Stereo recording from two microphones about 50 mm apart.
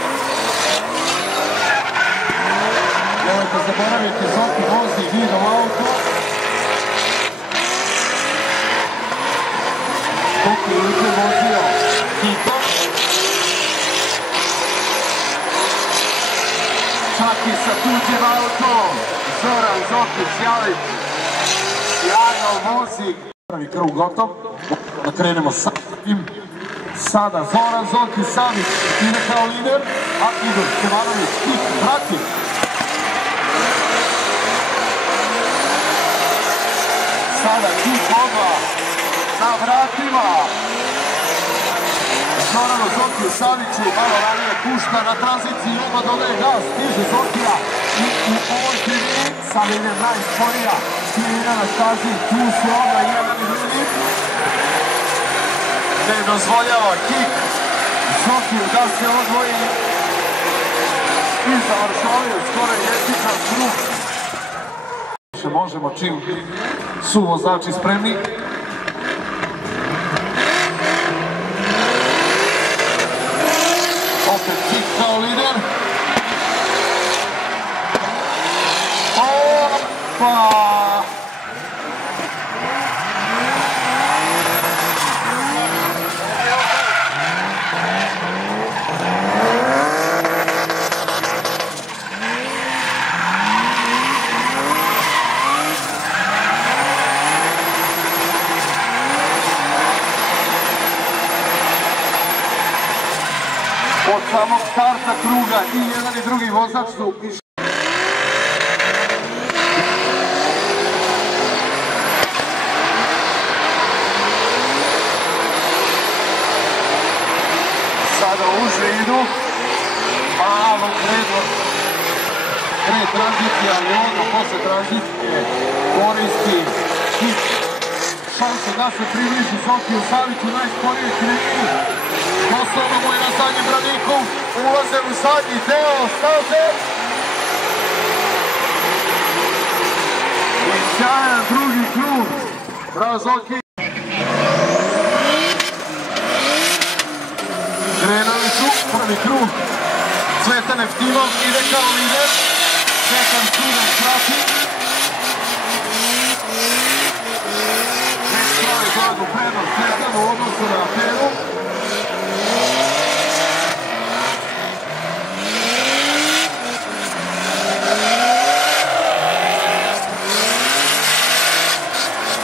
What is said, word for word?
Nemojte zaboraviti, svaki vozi vidom auto. Koliko je vozio Tito. Čak i sa tuđim autom. Zoran Zokić Jalić. Jano vozi. Prvi krug gotov. Da krenemo sa tim. Sada Zoran Zokić Savić ide kao lider. A Igor Stevanović ih prati. Sada Tip Oba na vratima. Zoranu Zokiju Saviću malo ranije pušta na tranziciji, Oba dodaje gas, stiže Zokija i u ovoj krivini sada ide najsporija krivina na stazi, tu su Oba i jedan i drugi. Ne dozvoljava kik Zokiju da se odvoji i završavaju skoro identičan krug. Možemo čim su vozači spremni. Opet Kik kao lider. Opa! Od samog starta kruga i jedan i drugi vozač su išli. Sada uže idu. Malo predlog. Pre tranzicija, ali onda posle tranzicije koristi hit. Šanse da se približi Zokiju Saviću najsporije krivini. Doslovno mu je na zadnjem braniku, ulaze u zadnji deo staze. I sjajan drugi krug. Bravo Zoki. Krenuli su prvi krug. Cvetan Evtimov ide kao lider. Cvetan Sudan prati. Već pravi glednu prednost Cvetan u odnosu na Ateru.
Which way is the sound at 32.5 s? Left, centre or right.
Centre.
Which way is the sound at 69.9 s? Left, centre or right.
Centre.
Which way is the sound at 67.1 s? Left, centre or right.
Left.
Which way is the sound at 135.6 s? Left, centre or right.
Centre.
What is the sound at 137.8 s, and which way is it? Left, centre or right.
Vehicle, centre.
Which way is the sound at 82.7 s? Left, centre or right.
Centre.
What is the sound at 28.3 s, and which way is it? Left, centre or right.
Speech, centre.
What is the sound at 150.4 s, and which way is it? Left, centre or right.
Speech, centre.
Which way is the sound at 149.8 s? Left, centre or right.
Centre.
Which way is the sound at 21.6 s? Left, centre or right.
Centre.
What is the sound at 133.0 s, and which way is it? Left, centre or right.
Speech, centre.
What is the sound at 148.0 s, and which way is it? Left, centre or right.
Speech, centre.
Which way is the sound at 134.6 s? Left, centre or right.
Centre.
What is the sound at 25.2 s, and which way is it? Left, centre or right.
A man's voice, left.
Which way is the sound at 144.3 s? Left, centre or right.
Centre.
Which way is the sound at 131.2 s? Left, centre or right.
Centre.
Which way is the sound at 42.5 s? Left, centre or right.
Centre.